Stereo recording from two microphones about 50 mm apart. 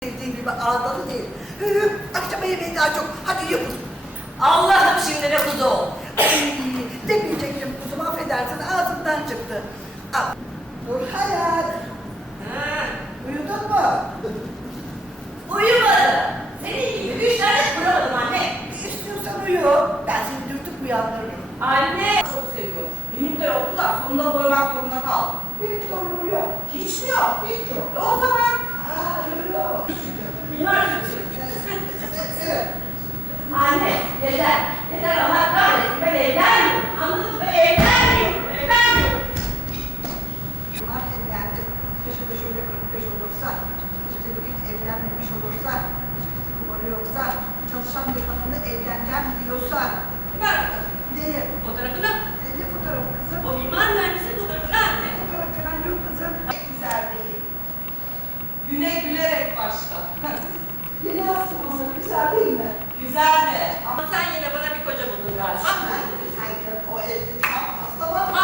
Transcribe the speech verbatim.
Sevdiğin gibi ağdalı değil. Hı, akşama yemeği daha çok. Hadi ye kuzum. Allah'ım şimdi ne kuzu ol. Ay, demeyecektim kuzum, affedersin, ağzımdan çıktı. Al. Dur hayat. Ha. Uyudun mu? Uyumadım. Senin gibi bir işaret kuramadım anne. İstiyorsan uyu. Ben seni dürtüp uyandırırım. Anne çok seviyor. Benim de yoktu da sonunda koymak zorunda kaldım. Benim sorunum yok. Hiç mi yok? Hiç yok. O zaman. Aa yok. Bunlar kötü. Evet. Anne yeter. Yeter Allah kahretsin. Ben evlenmiyorum. Anladın mı? Evlenmiyorum. Evlenmiyorum. Bunlar evlendi. Yaşında şöyle kırk beş olursa, üstelik hiç evlenmemiş olursa, hiçbir kumarı yoksa, çalışan bir hanımla evleneceğim diyorsa. Ver bakalım. Neyi? Fotoğrafını. Ne fotoğrafı kızım? O mimar mühendisi fotoğrafını anne. Fotoğraf falan yok kızım. En güzel değil. Güne gülerek başla. Yeni aslında güzel değil mi? Güzel de. Ama sen yine bana bir koca buldun galiba. Sen o elini tam aslama.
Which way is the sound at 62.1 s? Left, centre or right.
Centre.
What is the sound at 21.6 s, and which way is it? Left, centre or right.
A woman's voice, right.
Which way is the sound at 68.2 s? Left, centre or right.
Centre.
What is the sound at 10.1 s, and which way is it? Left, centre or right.
A woman's voice, centre.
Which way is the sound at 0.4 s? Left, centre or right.
Centre.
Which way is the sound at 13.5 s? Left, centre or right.
Right.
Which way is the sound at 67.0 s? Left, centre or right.
Centre.